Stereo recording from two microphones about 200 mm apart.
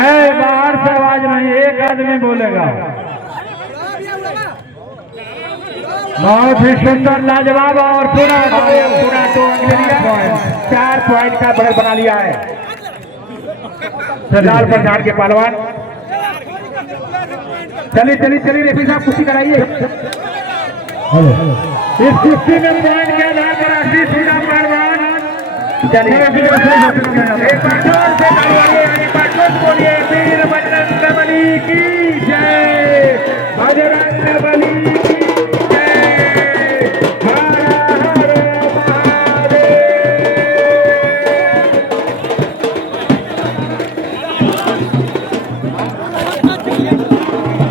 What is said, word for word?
बाहर से आवाज नहीं, एक आदमी बोलेगा। बहुत ही सुंदर, लाजवाब और पूरा पूरा दो चार पॉइंट का बढ़त बना लिया है लाल प्रधान के पहलवान। चलिए चलिए चलिए रेफरी साहब कुश्ती कराइए। इस कुश्ती में पॉइंट के आधार पर राष्ट्रीय सीधा पहलवान चलिए एक बार जोर से तालियां, एक बार जोर बोलिए वीर बजरंग बली की जय, बजरंग बली की जय, हर हर महादेव।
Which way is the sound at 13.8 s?
60° right (ahead or behind).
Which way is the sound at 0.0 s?
10° right (ahead or behind).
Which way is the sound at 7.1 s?
10° right (ahead or behind).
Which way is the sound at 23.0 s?
50° left (ahead or behind).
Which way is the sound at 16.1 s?
55° right (ahead or behind).